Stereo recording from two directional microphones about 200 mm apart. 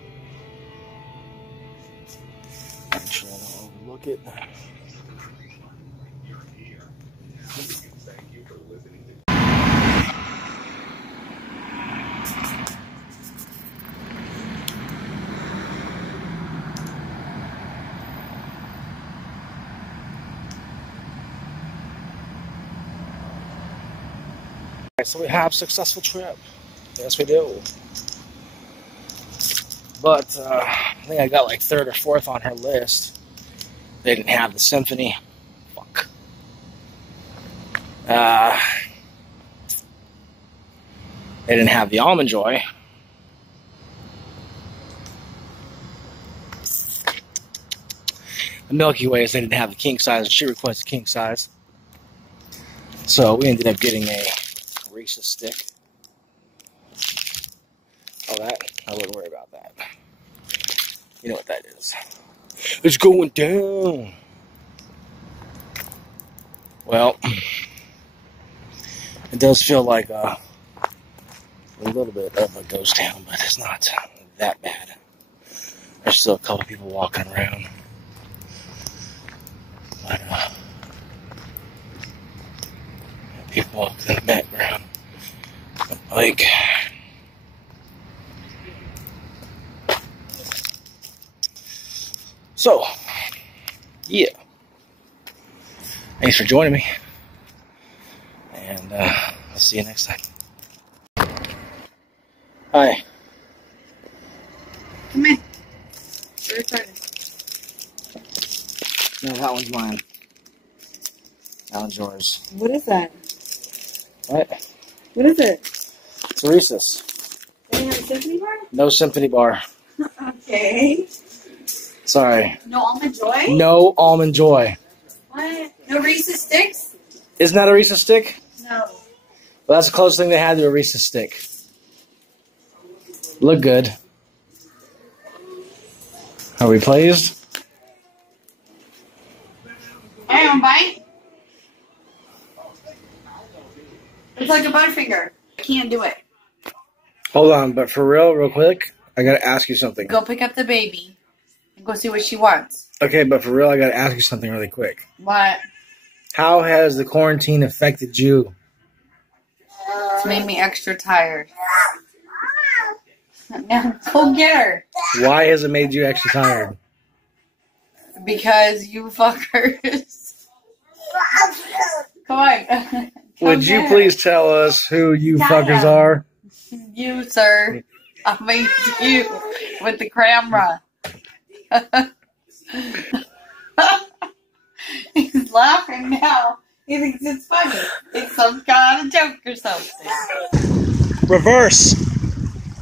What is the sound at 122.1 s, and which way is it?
Speech, 15° right (ahead or behind).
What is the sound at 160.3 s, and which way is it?
A woman's voice, 5° right (ahead or behind).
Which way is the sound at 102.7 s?
5° left (ahead or behind).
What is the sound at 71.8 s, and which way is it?
Speech, 15° left (ahead or behind).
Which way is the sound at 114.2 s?
15° left (ahead or behind).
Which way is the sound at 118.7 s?
5° left (ahead or behind).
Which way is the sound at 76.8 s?
5° left (ahead or behind).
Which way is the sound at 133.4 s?
15° right (ahead or behind).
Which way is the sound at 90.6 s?
55° left (ahead or behind).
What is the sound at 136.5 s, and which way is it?
Speech, 15° right (ahead or behind).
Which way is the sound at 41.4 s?
5° left (ahead or behind).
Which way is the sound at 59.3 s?
Centre (ahead or behind).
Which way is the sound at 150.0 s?
5° right (ahead or behind).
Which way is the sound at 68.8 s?
10° left (ahead or behind).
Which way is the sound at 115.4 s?
45° right (ahead or behind).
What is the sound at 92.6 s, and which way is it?
Speech, 5° left (ahead or behind).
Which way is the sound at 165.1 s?
10° right (ahead or behind).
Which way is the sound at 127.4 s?
10° right (ahead or behind).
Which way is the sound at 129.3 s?
15° right (ahead or behind).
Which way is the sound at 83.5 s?
5° right (ahead or behind).